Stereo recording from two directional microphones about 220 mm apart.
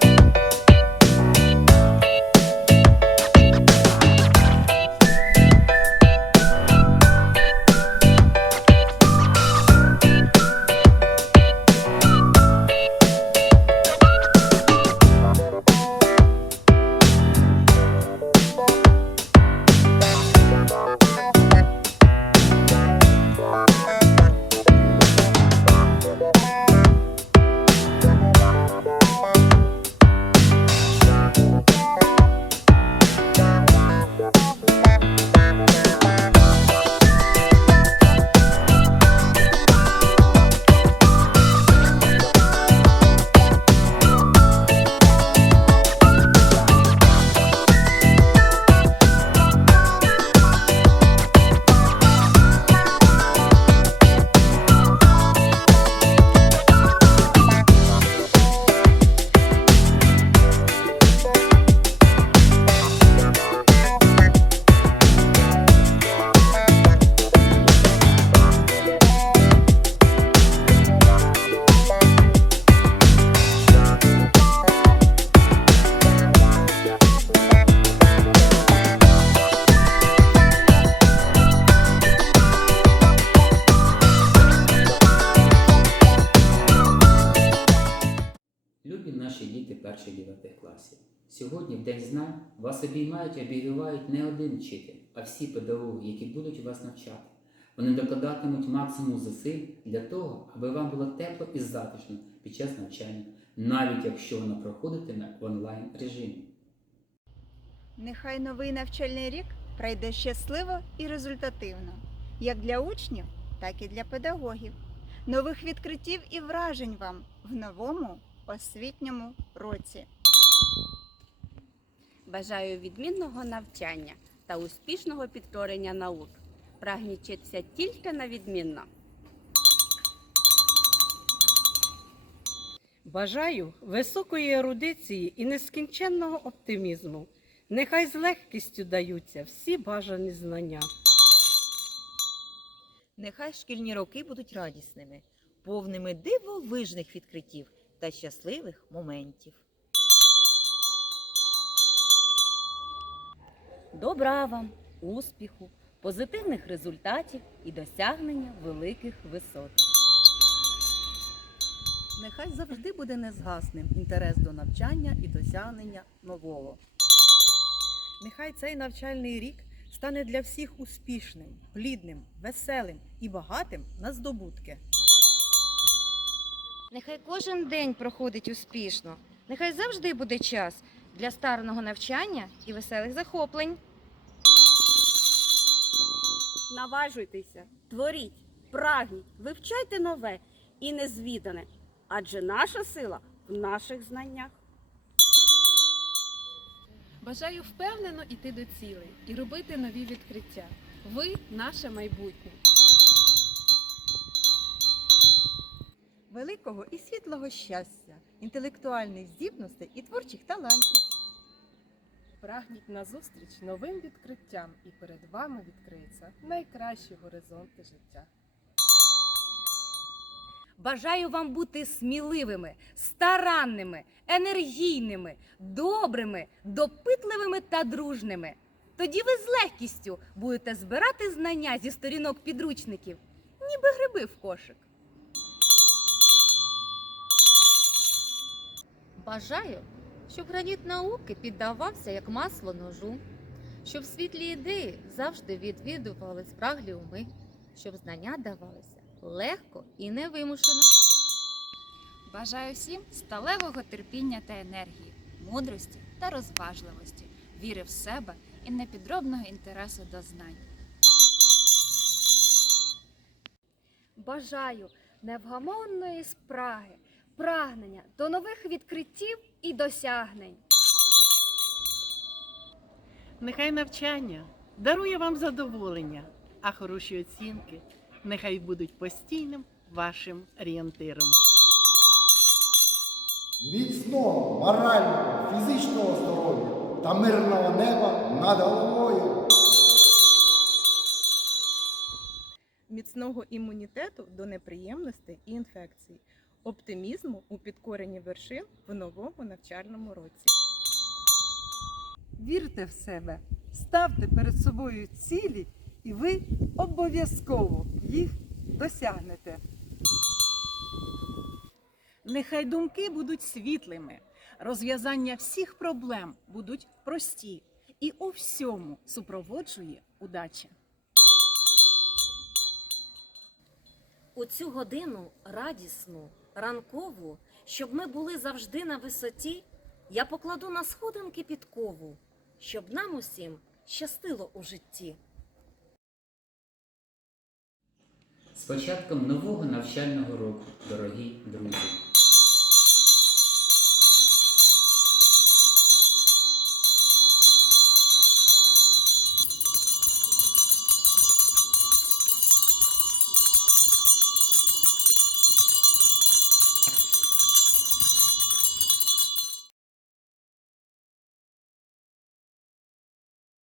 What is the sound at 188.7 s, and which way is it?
Speech, 5° left (ahead or behind).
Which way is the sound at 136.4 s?
5° left (ahead or behind).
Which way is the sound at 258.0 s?
5° left (ahead or behind).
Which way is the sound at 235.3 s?
5° right (ahead or behind).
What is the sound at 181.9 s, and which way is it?
Speech, 5° left (ahead or behind).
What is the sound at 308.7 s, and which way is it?
A man's voice, 15° left (ahead or behind).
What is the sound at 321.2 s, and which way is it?
Bell, 5° right (ahead or behind).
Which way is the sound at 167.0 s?
Centre (ahead or behind).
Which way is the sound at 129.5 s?
5° right (ahead or behind).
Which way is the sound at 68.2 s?
Centre (ahead or behind).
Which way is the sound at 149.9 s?
5° right (ahead or behind).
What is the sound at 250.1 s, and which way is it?
Speech, centre (ahead or behind).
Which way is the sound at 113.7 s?
10° left (ahead or behind).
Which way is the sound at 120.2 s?
Centre (ahead or behind).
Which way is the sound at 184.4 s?
Centre (ahead or behind).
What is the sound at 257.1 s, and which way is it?
Vehicle, 5° left (ahead or behind).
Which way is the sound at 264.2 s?
5° left (ahead or behind).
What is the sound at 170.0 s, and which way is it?
Speech, 5° left (ahead or behind).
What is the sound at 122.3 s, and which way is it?
Speech, centre (ahead or behind).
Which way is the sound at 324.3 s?
5° left (ahead or behind).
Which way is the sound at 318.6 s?
5° left (ahead or behind).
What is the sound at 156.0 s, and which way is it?
Speech, 5° left (ahead or behind).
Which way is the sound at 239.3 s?
Centre (ahead or behind).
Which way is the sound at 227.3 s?
Centre (ahead or behind).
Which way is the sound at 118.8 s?
10° left (ahead or behind).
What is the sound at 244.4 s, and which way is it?
Speech, centre (ahead or behind).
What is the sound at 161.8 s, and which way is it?
Speech, 5° left (ahead or behind).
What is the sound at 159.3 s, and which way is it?
Clink, 5° left (ahead or behind).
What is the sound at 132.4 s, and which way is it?
Speech, centre (ahead or behind).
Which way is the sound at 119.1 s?
Centre (ahead or behind).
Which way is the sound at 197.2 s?
5° right (ahead or behind).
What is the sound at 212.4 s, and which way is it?
Speech, 20° left (ahead or behind).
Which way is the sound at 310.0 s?
5° left (ahead or behind).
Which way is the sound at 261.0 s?
Centre (ahead or behind).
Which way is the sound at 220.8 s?
5° left (ahead or behind).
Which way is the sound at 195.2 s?
Centre (ahead or behind).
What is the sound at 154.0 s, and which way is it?
Speech, 5° left (ahead or behind).